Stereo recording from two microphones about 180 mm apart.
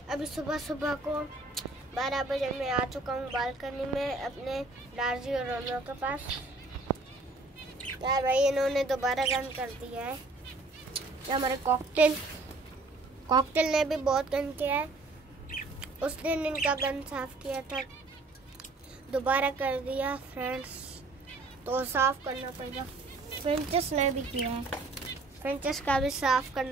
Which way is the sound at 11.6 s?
10° right (ahead or behind).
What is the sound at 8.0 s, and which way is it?
Speech, 20° right (ahead or behind).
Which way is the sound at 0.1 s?
Centre (ahead or behind).